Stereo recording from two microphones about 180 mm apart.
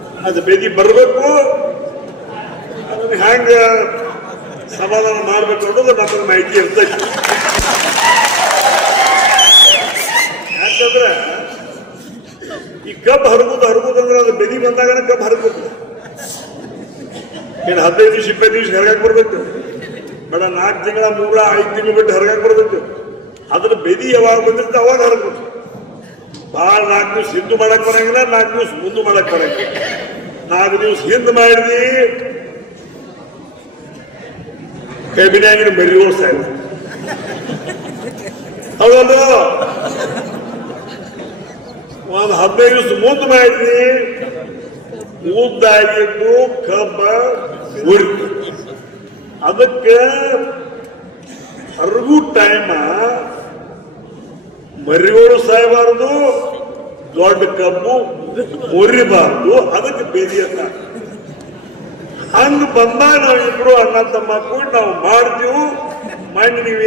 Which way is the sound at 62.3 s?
45° right (ahead or behind).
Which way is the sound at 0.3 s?
40° right (ahead or behind).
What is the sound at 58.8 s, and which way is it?
A man's voice, 40° right (ahead or behind).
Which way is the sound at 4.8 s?
40° right (ahead or behind).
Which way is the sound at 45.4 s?
40° right (ahead or behind).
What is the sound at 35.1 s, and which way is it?
A man's voice, 45° right (ahead or behind).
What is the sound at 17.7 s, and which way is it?
A man's voice, 40° right (ahead or behind).